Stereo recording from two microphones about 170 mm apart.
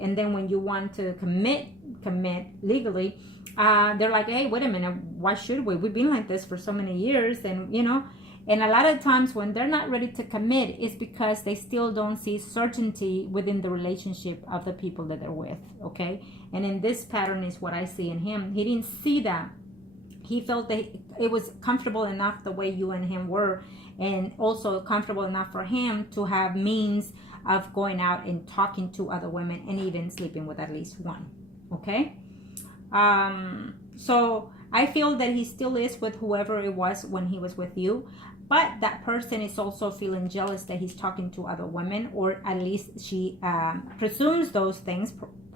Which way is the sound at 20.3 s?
25° left (ahead or behind).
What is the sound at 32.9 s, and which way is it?
Speech, 35° left (ahead or behind).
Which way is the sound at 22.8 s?
30° left (ahead or behind).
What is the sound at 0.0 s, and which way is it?
A woman's voice, 30° left (ahead or behind).